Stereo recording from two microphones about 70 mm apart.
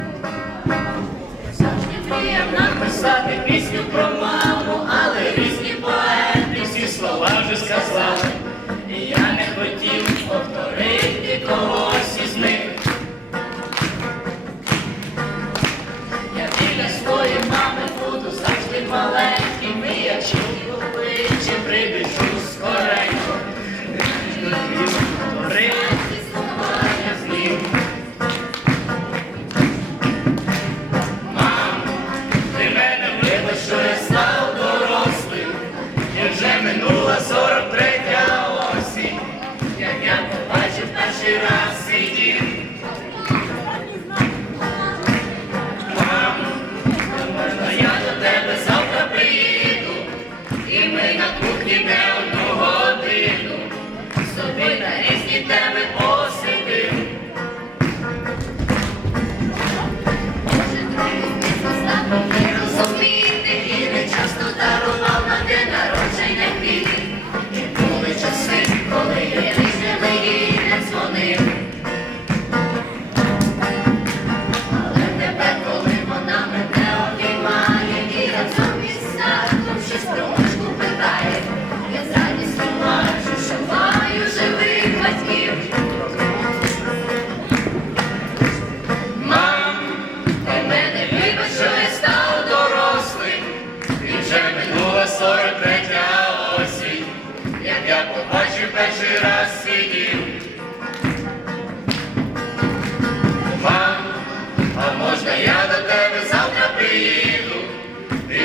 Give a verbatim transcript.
Завжди приємно писати пісню про маму, але різні поети всі слова вже сказали. І я не хотів повторити когось із них. Я біля своєї мами буду завжди маленьким, і як чути обличчя прибіжу скоренько. Не хотів повторити слова я з ним. Мамо, ти мене вибач, що я став дорослим, і вже минула сорок третя осінь, як я побачив перший раз свій дім. Мамо, можна я до тебе завтра приїду, і ми на кухні не одну годину з тобою на різні теми посидим. Може, трохи пізно став не розуміти, і не часто дарував на день народження квіти. І були часи, коли я різними їй не дзвонив. Але тепер, коли вона мене обіймає, і разом із татом щось про мишку питає, я з радістю бачу, що маю живих батьків. Мам, ти мене вибач, що я став дорослим, і вже минула сорок третя осінь, як я побачив перший раз свій дім. Мам, а можна я до тебе завтра приїду?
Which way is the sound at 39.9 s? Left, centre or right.
Left.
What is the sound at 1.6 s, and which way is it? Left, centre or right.
Music, centre.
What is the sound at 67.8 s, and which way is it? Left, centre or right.
Music, centre.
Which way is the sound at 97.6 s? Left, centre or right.
Centre.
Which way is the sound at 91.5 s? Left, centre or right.
Centre.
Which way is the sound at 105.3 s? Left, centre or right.
Left.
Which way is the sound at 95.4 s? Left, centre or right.
Centre.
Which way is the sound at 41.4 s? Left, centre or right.
Centre.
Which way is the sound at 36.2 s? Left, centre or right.
Centre.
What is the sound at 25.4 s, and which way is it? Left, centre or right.
Music, left.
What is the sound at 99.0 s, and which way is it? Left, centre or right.
Choir, left.